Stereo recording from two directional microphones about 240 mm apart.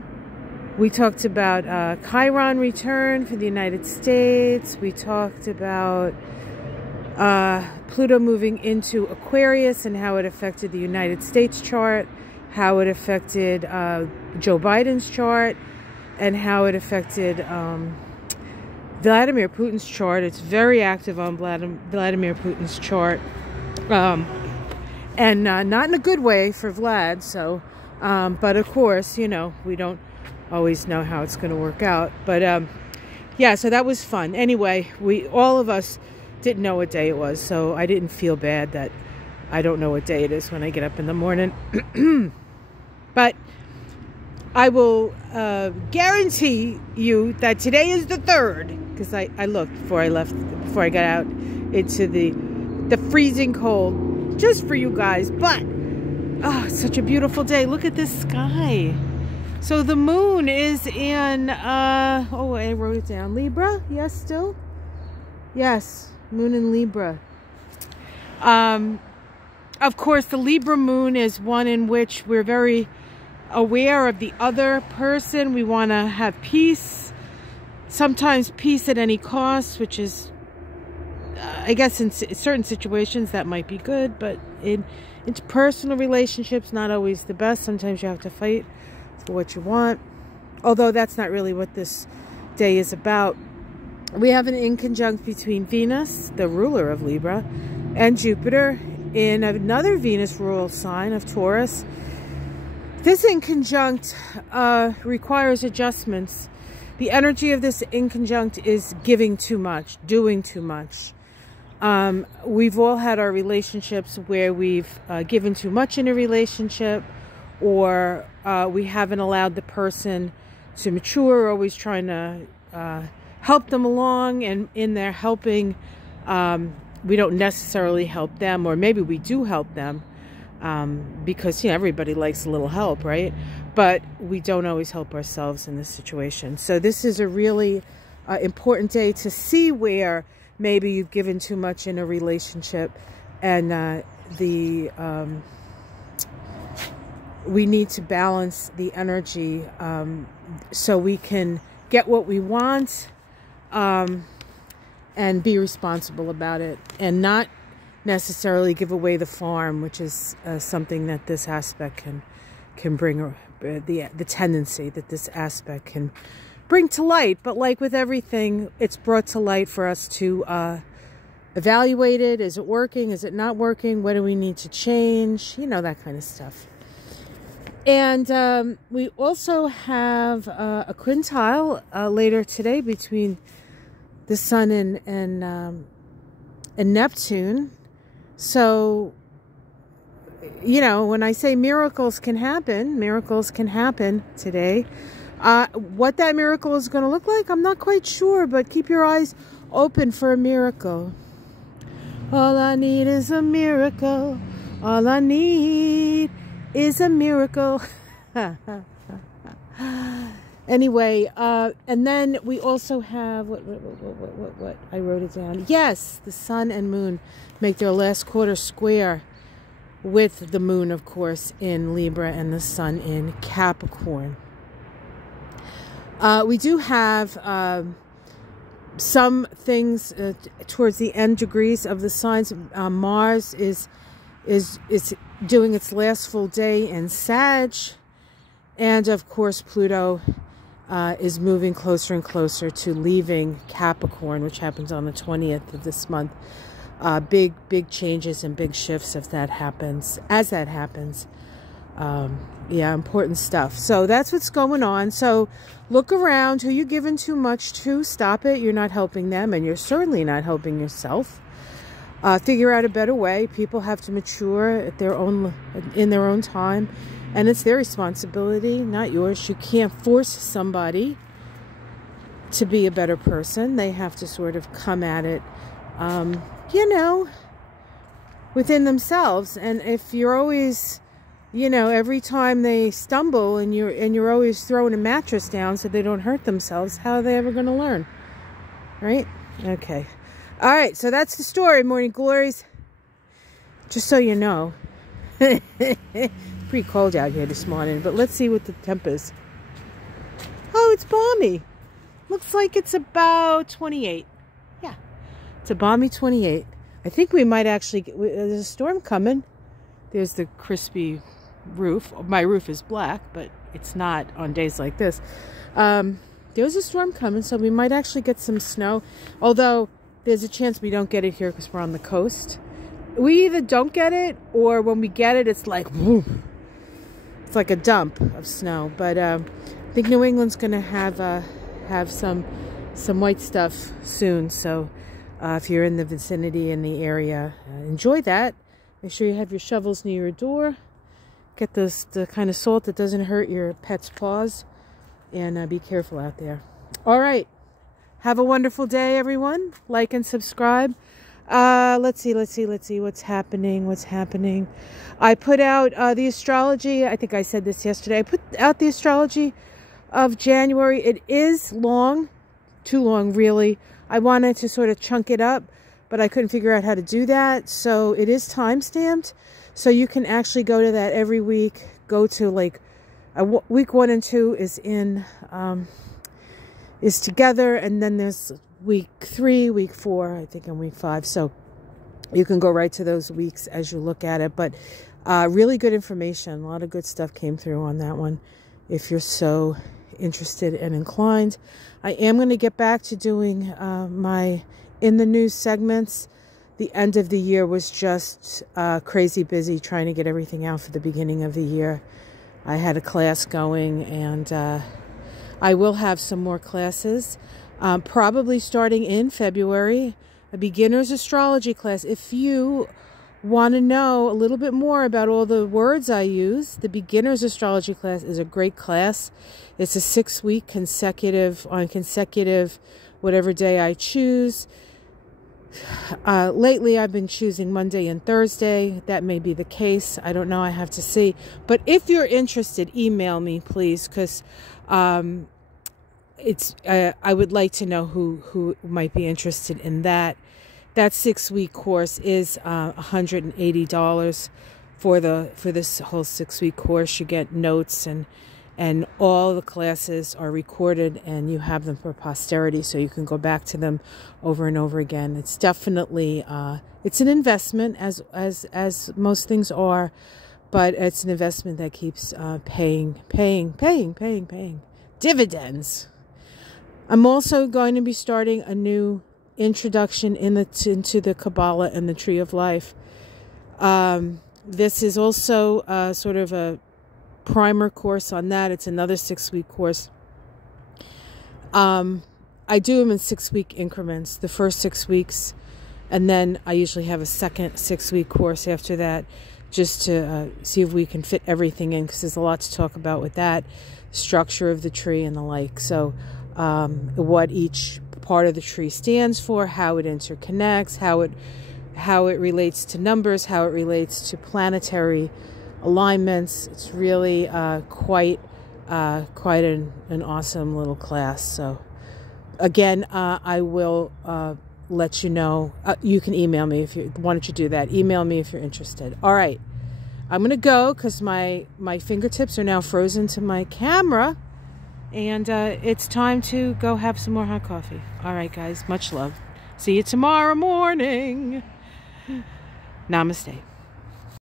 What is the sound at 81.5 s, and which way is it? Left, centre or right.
Speech, centre.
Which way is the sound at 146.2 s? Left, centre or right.
Centre.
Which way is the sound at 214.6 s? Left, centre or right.
Left.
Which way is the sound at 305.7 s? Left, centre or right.
Centre.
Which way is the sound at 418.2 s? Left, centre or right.
Centre.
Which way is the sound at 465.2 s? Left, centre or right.
Centre.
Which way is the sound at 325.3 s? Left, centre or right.
Centre.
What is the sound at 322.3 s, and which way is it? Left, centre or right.
Speech, left.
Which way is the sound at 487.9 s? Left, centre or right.
Left.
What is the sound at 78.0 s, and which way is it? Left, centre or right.
Speech, centre.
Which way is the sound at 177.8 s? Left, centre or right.
Centre.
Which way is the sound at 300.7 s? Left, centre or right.
Centre.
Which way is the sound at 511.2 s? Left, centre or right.
Centre.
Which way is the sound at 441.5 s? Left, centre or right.
Left.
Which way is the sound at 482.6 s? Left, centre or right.
Left.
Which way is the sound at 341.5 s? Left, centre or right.
Centre.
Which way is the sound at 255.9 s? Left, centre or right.
Centre.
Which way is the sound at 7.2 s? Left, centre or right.
Centre.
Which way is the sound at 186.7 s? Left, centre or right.
Centre.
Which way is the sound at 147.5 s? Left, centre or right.
Centre.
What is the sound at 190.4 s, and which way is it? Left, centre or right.
Speech, centre.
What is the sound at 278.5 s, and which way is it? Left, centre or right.
Speech, centre.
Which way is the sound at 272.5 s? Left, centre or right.
Centre.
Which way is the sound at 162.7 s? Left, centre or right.
Centre.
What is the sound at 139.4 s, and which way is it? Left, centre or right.
Speech, centre.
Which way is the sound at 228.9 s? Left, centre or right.
Centre.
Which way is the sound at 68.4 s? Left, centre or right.
Centre.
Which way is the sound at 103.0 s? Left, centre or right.
Centre.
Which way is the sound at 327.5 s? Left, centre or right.
Centre.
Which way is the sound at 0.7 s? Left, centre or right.
Centre.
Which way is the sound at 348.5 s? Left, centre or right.
Centre.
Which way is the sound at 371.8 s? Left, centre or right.
Centre.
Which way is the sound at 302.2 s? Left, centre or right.
Centre.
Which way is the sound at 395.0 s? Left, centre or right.
Centre.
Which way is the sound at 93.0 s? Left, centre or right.
Centre.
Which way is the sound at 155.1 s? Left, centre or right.
Centre.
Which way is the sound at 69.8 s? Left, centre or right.
Centre.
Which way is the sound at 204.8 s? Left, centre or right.
Centre.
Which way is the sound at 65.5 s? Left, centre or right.
Centre.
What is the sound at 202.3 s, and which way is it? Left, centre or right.
Speech, left.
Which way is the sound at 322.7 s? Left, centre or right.
Centre.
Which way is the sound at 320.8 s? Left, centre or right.
Centre.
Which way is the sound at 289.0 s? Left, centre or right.
Centre.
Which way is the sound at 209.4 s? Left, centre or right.
Centre.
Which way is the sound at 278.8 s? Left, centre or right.
Centre.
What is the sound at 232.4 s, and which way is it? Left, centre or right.
Speech, centre.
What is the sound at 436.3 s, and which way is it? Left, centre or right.
A woman's voice, left.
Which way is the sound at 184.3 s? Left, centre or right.
Centre.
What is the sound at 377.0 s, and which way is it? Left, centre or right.
Speech, centre.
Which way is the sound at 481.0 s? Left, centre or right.
Left.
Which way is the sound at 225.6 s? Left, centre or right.
Centre.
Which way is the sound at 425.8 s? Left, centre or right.
Centre.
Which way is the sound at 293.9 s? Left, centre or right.
Centre.